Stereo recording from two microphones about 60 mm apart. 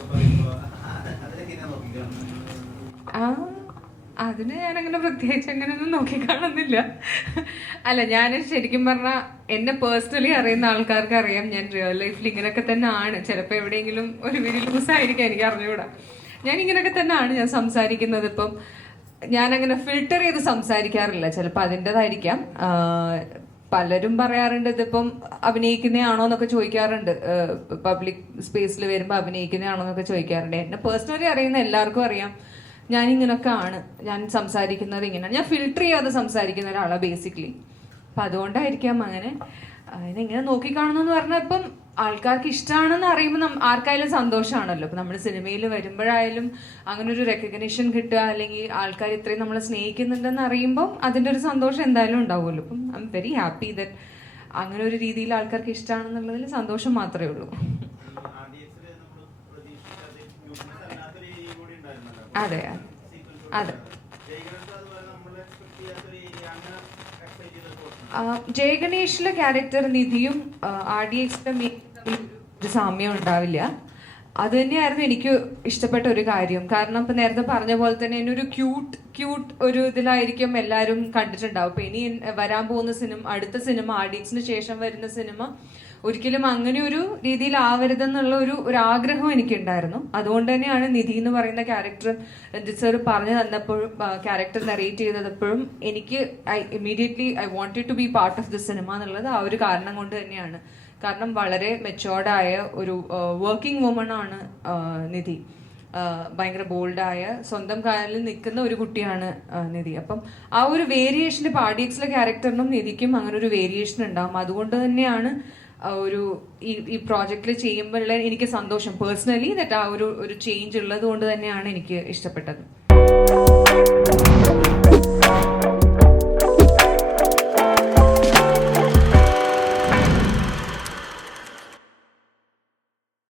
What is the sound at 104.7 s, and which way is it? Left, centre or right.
Speech, right.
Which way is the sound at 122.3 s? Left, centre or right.
Centre.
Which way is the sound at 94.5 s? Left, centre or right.
Right.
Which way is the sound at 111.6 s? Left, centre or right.
Left.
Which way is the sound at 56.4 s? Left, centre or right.
Left.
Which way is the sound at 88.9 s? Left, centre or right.
Left.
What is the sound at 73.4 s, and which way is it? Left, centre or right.
A woman's voice, left.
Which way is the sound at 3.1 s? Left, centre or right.
Left.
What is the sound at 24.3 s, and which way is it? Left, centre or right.
A woman's voice, left.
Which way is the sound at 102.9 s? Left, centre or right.
Right.